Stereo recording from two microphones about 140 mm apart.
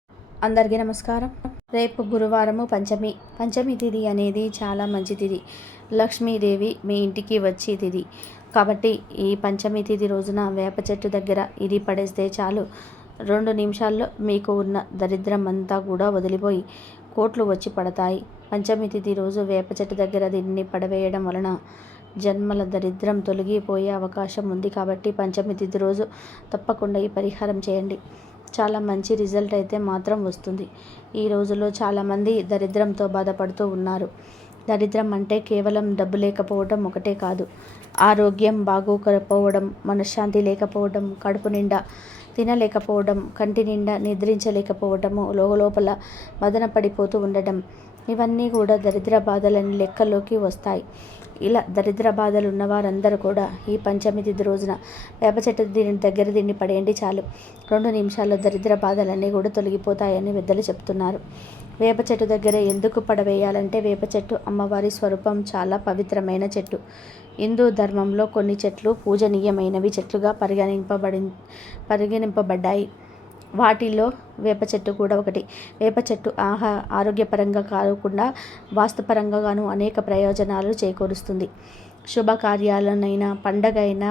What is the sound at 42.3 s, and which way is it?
A woman's voice, 10° left (ahead or behind).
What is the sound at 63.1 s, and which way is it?
A woman's voice, 15° left (ahead or behind).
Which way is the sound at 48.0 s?
20° left (ahead or behind).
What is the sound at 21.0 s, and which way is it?
A woman's voice, 10° left (ahead or behind).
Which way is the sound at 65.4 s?
5° left (ahead or behind).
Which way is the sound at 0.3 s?
20° left (ahead or behind).